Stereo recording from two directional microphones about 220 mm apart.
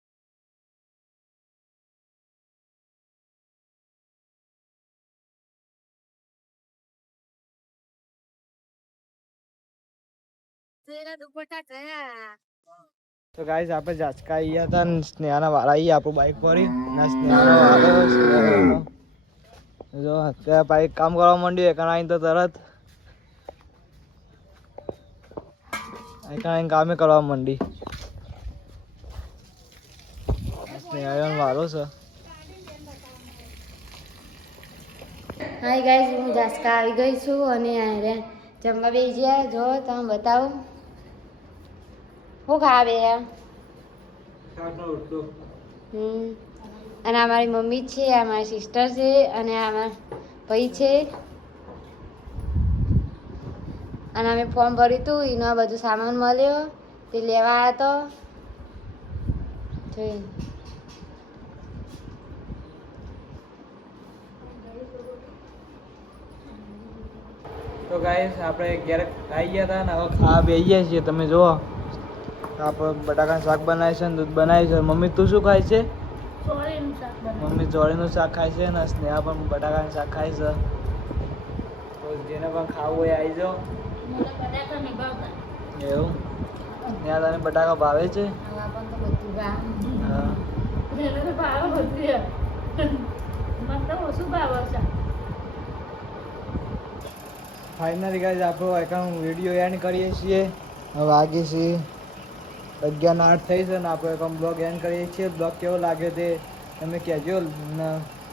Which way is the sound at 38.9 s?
15° right (ahead or behind).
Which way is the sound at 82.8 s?
5° right (ahead or behind).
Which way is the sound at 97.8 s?
5° right (ahead or behind).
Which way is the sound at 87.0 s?
5° right (ahead or behind).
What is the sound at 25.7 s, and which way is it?
Speech, centre (ahead or behind).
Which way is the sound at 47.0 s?
Centre (ahead or behind).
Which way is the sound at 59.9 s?
5° right (ahead or behind).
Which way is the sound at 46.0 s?
25° right (ahead or behind).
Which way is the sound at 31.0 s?
Centre (ahead or behind).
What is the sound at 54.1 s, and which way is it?
A woman's voice, 5° right (ahead or behind).